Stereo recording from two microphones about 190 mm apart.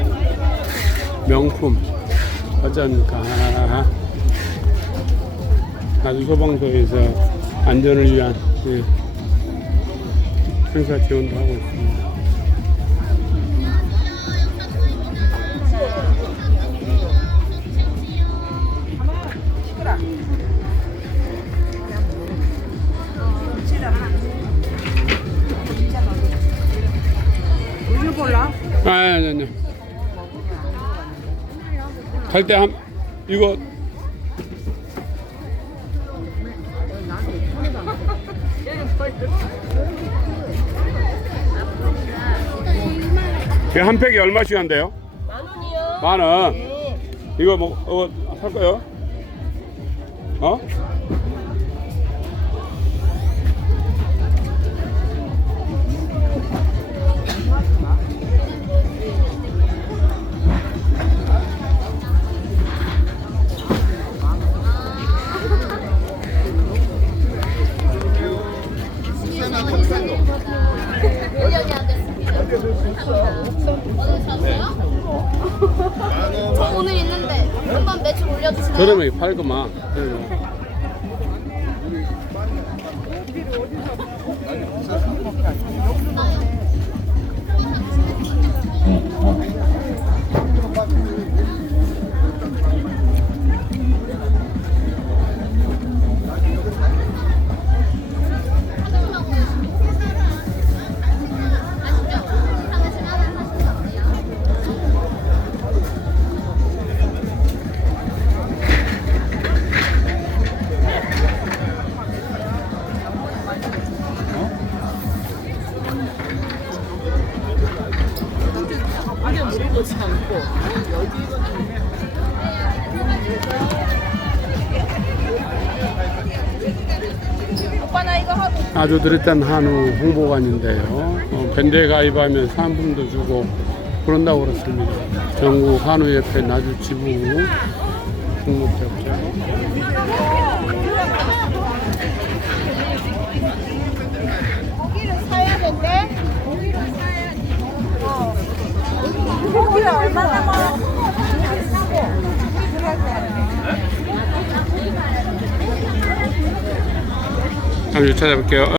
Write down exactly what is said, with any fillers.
명품 화장가. 아주 소방서에서 안전을 위한 예, 행사 지원도 하고 있습니다. 아, 아니, 아니. 갈 때 한, 이거. 한 팩이 얼마씩 한대요? 만 원이요. 만 원. 네. 이거 뭐, 어, 살 거요? 어? 저 오늘 있는데 한번 매출 올려주세요. 그러면 팔구만. 아주 드릿한 한우 홍보관인데요. 어, 밴드에 가입하면 상품도 주고 그런다고 그렇습니다. 전국 한우협회 나주 지부 등록자입니다. 고기를 사야 된대? 고기를 사야지. 어. 고기를 얼마나 먹어? 고기를 사고. 잠시 찾아볼게요.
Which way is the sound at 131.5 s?
25° left (ahead or behind).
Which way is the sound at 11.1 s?
5° left (ahead or behind).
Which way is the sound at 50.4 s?
30° left (ahead or behind).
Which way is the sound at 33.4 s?
50° right (ahead or behind).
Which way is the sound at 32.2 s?
40° right (ahead or behind).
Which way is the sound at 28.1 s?
30° right (ahead or behind).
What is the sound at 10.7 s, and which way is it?
Speech, 20° left (ahead or behind).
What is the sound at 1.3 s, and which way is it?
Speech, 15° left (ahead or behind).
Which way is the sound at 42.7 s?
60° right (ahead or behind).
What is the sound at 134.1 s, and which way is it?
Speech, 20° left (ahead or behind).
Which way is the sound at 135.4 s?
25° left (ahead or behind).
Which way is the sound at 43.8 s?
10° left (ahead or behind).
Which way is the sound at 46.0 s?
15° left (ahead or behind).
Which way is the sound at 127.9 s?
10° right (ahead or behind).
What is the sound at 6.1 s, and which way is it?
A man's voice, 30° left (ahead or behind).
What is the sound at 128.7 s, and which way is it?
Speech, 15° left (ahead or behind).